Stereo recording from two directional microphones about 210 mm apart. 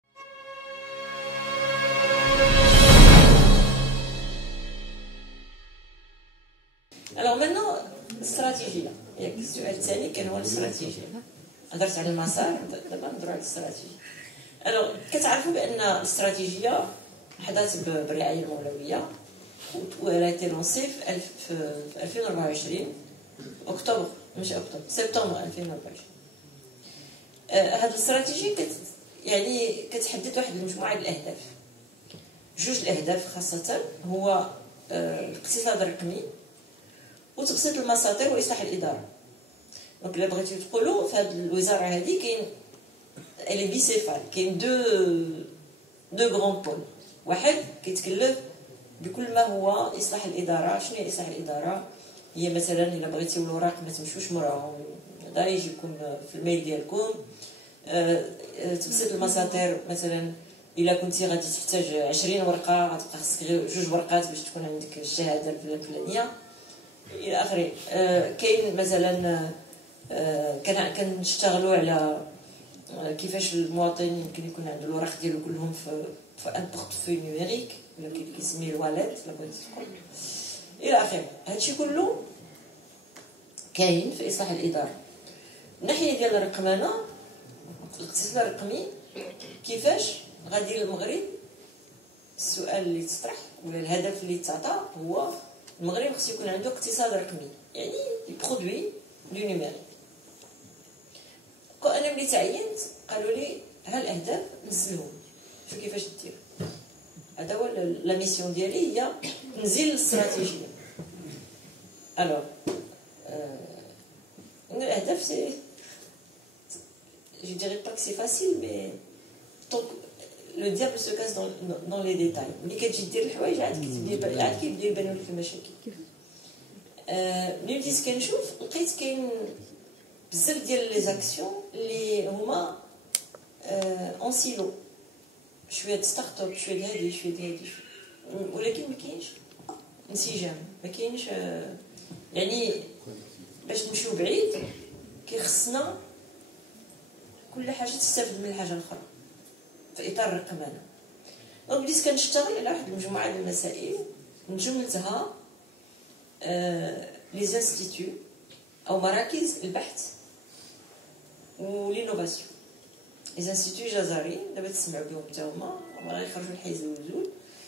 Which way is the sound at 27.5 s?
30° left (ahead or behind).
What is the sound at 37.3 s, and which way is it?
Speech, 30° left (ahead or behind).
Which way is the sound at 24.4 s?
30° left (ahead or behind).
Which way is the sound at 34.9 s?
30° left (ahead or behind).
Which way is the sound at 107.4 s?
30° left (ahead or behind).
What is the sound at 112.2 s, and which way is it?
A woman's voice, 30° left (ahead or behind).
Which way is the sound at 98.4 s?
30° left (ahead or behind).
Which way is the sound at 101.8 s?
30° left (ahead or behind).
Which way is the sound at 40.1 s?
30° left (ahead or behind).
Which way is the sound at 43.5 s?
30° left (ahead or behind).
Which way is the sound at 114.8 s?
30° left (ahead or behind).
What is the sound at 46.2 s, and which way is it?
Speech, 30° left (ahead or behind).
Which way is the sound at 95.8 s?
30° left (ahead or behind).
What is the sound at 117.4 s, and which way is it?
A woman's voice, 30° left (ahead or behind).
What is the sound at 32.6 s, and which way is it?
Speech, 30° left (ahead or behind).